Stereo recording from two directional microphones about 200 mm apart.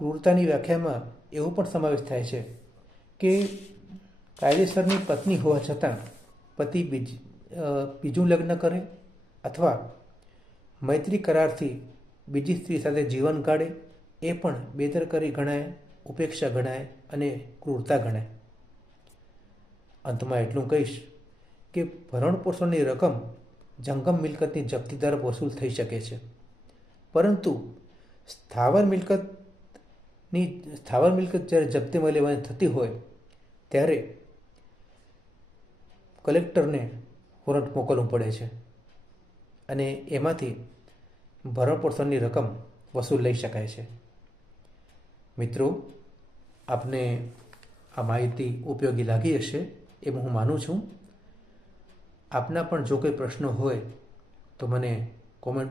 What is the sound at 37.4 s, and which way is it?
Speech, 5° right (ahead or behind).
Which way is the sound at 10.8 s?
Centre (ahead or behind).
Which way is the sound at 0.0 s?
5° right (ahead or behind).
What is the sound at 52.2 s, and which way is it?
A man's voice, 5° right (ahead or behind).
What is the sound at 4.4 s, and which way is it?
Speech, 5° right (ahead or behind).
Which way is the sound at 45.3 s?
5° right (ahead or behind).